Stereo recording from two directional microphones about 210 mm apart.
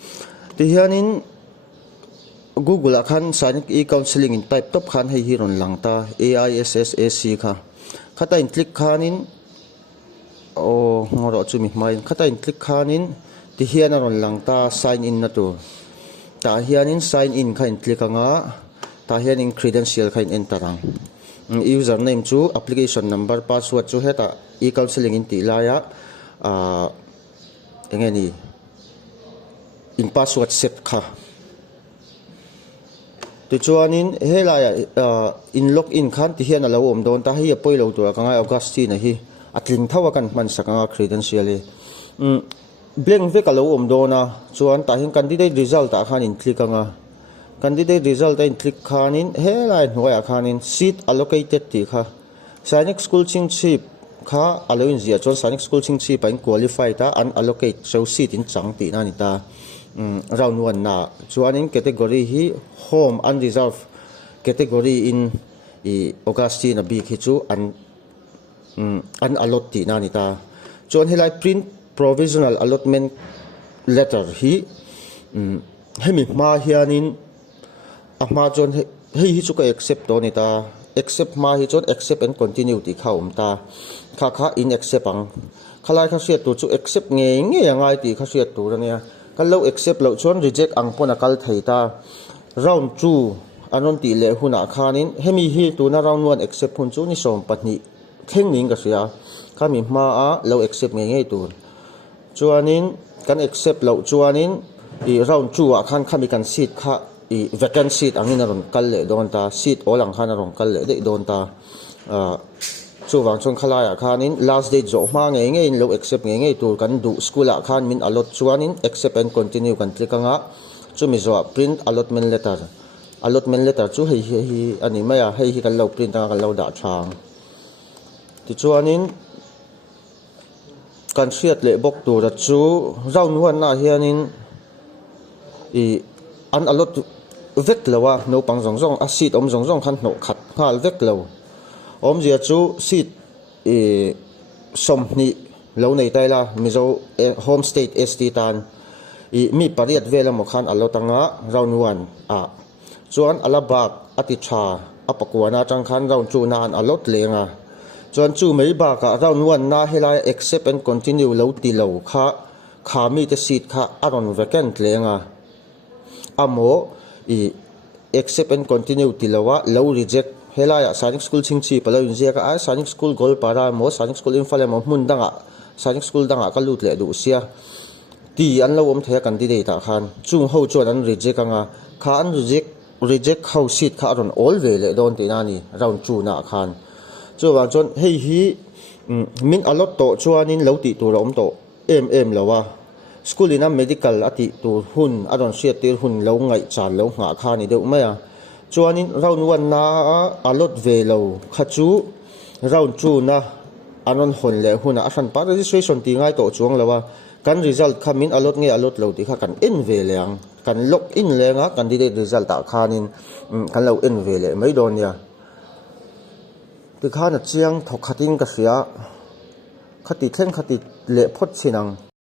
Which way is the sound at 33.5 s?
35° left (ahead or behind).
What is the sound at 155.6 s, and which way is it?
Speech, 35° left (ahead or behind).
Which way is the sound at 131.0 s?
30° left (ahead or behind).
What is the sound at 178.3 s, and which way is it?
A man's voice, 30° left (ahead or behind).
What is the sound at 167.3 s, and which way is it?
Speech, 35° left (ahead or behind).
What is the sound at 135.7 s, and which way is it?
A man's voice, 30° left (ahead or behind).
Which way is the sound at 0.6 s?
45° left (ahead or behind).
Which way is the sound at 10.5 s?
40° left (ahead or behind).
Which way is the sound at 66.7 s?
40° left (ahead or behind).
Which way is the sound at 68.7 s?
40° left (ahead or behind).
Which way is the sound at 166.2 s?
30° left (ahead or behind).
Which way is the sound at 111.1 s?
25° left (ahead or behind).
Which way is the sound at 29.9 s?
40° left (ahead or behind).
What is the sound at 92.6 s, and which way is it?
A man's voice, 30° left (ahead or behind).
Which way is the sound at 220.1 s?
15° left (ahead or behind).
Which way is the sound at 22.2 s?
40° left (ahead or behind).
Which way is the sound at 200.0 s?
40° left (ahead or behind).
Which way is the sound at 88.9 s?
30° left (ahead or behind).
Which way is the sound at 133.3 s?
30° left (ahead or behind).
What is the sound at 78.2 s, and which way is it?
A man's voice, 40° left (ahead or behind).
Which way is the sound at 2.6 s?
45° left (ahead or behind).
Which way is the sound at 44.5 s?
30° left (ahead or behind).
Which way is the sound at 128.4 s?
25° left (ahead or behind).